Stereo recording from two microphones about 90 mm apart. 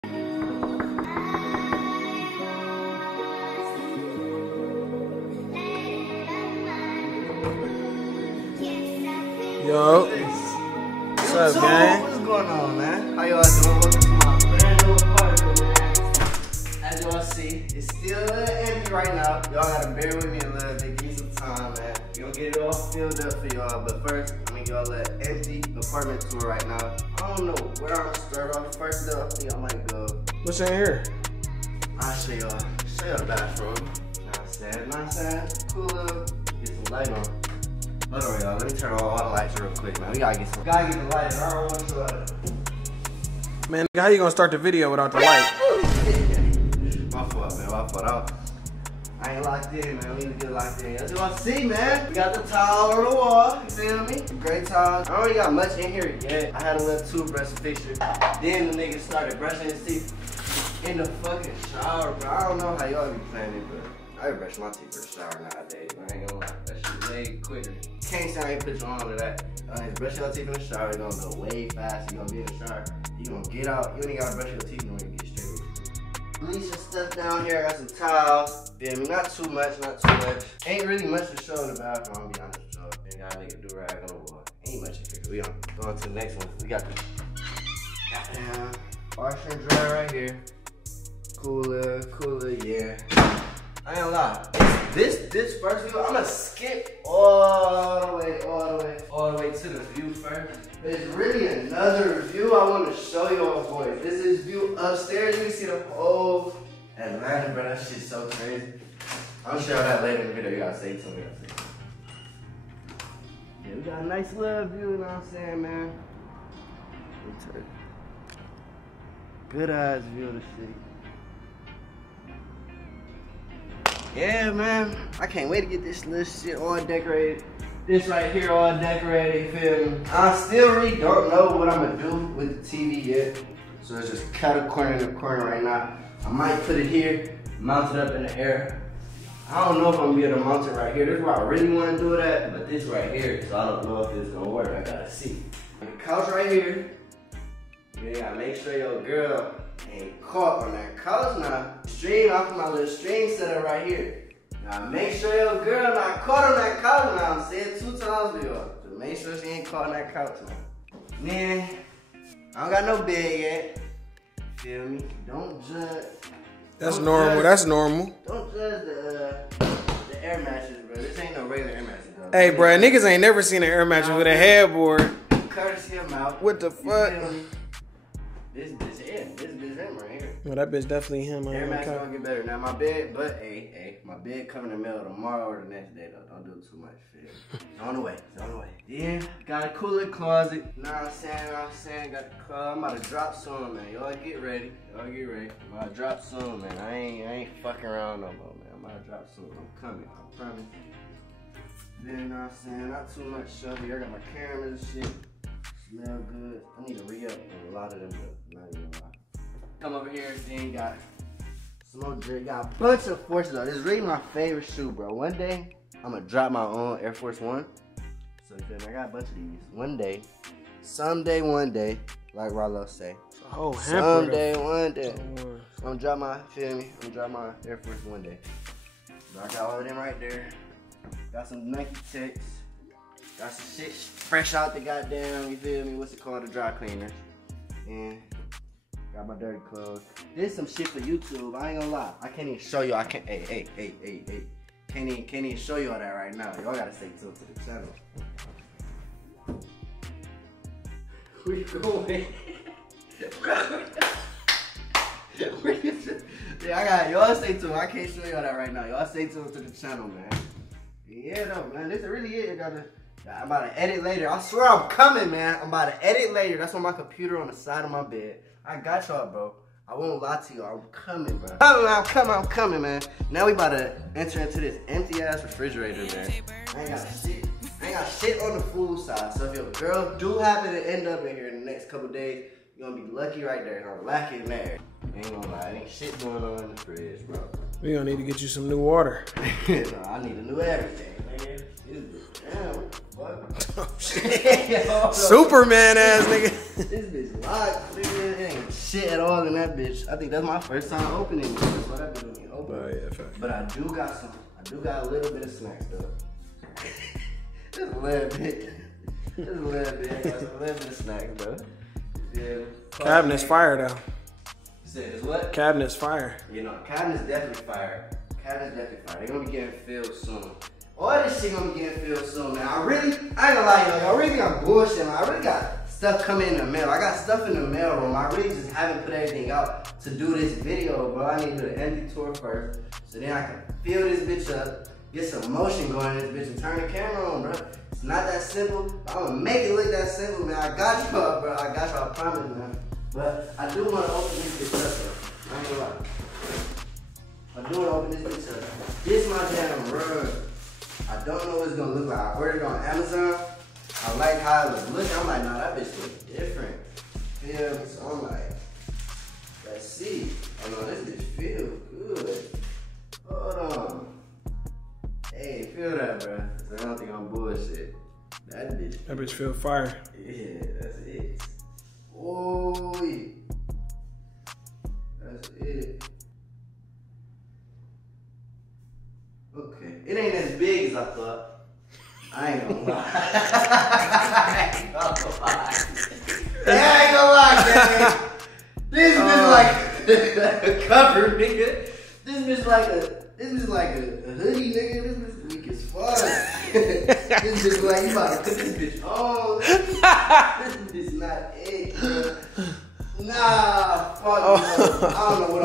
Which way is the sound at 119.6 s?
45° right (ahead or behind).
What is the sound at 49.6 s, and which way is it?
A woman's voice, centre (ahead or behind).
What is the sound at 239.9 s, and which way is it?
Speech, centre (ahead or behind).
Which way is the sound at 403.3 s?
5° right (ahead or behind).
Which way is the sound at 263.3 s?
Centre (ahead or behind).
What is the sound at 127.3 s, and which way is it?
Speech, centre (ahead or behind).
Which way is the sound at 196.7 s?
20° right (ahead or behind).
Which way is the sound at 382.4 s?
Centre (ahead or behind).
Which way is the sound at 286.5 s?
Centre (ahead or behind).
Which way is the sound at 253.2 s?
Centre (ahead or behind).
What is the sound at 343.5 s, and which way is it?
A man's voice, centre (ahead or behind).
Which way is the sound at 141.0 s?
15° right (ahead or behind).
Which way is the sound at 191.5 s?
5° right (ahead or behind).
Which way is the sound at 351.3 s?
Centre (ahead or behind).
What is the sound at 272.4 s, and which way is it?
Speech, 5° right (ahead or behind).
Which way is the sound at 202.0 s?
Centre (ahead or behind).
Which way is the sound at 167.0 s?
Centre (ahead or behind).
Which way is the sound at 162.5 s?
5° right (ahead or behind).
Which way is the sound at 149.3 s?
Centre (ahead or behind).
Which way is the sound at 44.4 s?
15° right (ahead or behind).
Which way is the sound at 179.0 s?
Centre (ahead or behind).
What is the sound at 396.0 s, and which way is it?
A man's voice, centre (ahead or behind).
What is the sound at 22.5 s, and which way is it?
Music, centre (ahead or behind).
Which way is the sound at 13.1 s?
Centre (ahead or behind).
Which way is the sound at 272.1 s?
30° right (ahead or behind).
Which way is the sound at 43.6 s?
5° right (ahead or behind).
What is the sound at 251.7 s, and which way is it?
Speech, 35° right (ahead or behind).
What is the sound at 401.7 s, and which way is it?
Gasp, 5° right (ahead or behind).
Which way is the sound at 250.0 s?
Centre (ahead or behind).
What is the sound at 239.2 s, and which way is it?
Speech, 15° right (ahead or behind).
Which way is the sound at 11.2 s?
10° right (ahead or behind).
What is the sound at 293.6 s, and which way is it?
A man's voice, centre (ahead or behind).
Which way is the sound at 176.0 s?
Centre (ahead or behind).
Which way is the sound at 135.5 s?
20° right (ahead or behind).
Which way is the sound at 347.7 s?
Centre (ahead or behind).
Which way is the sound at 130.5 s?
20° right (ahead or behind).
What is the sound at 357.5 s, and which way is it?
A man's voice, centre (ahead or behind).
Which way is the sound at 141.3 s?
Centre (ahead or behind).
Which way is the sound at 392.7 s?
Centre (ahead or behind).